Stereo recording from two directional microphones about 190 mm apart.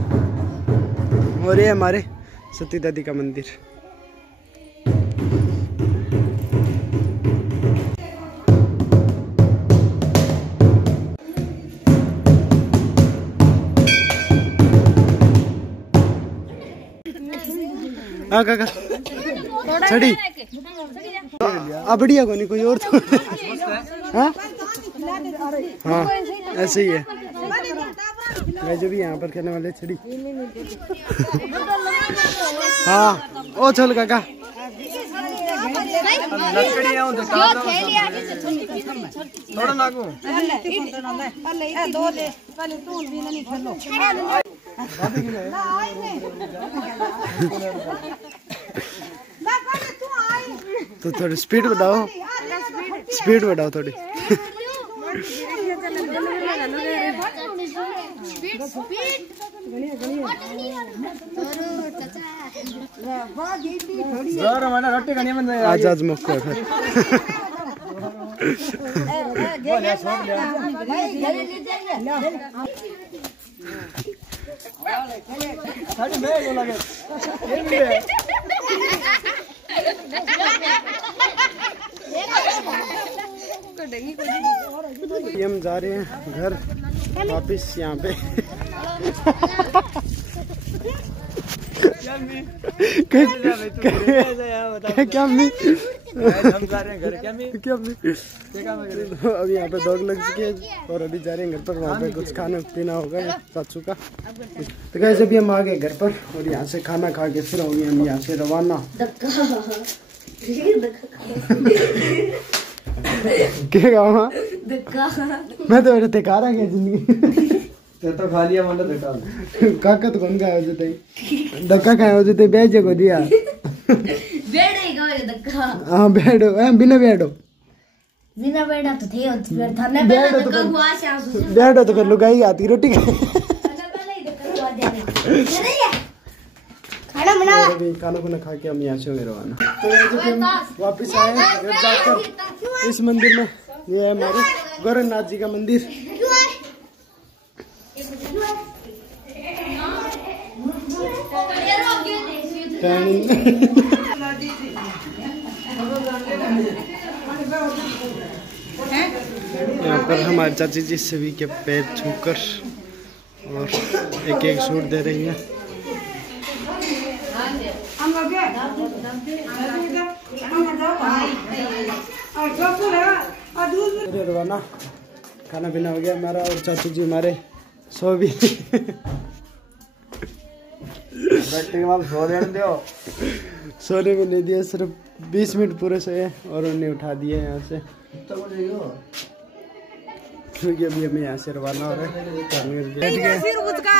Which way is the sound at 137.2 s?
10° right (ahead or behind).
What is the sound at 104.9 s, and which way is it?
Speech, 15° left (ahead or behind).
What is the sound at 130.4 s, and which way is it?
A woman's voice, 70° right (ahead or behind).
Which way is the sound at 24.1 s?
20° left (ahead or behind).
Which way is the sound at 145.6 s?
60° left (ahead or behind).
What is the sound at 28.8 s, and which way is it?
Speech, 15° left (ahead or behind).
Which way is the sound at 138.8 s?
10° left (ahead or behind).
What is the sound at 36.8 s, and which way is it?
Speech, 5° left (ahead or behind).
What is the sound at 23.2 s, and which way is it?
Speech, 30° left (ahead or behind).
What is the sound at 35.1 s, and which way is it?
Children playing, 5° right (ahead or behind).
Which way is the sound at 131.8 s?
10° right (ahead or behind).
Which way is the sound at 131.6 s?
15° left (ahead or behind).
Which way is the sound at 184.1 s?
20° left (ahead or behind).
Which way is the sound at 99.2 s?
10° left (ahead or behind).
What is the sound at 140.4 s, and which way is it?
A child's voice, 10° left (ahead or behind).